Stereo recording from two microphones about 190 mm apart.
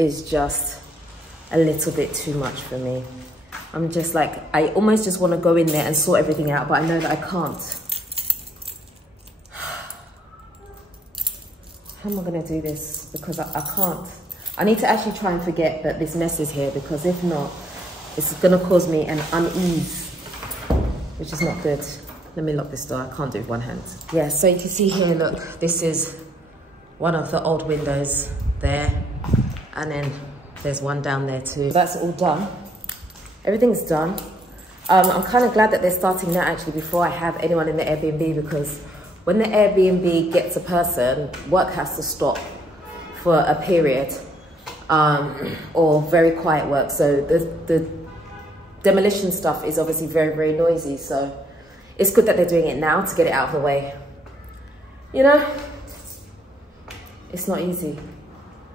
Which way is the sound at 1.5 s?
5° right (ahead or behind).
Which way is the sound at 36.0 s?
5° right (ahead or behind).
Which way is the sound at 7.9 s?
30° right (ahead or behind).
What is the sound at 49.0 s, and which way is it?
A woman's voice, 15° right (ahead or behind).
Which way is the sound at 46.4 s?
20° right (ahead or behind).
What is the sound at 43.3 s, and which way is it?
A woman's voice, 10° right (ahead or behind).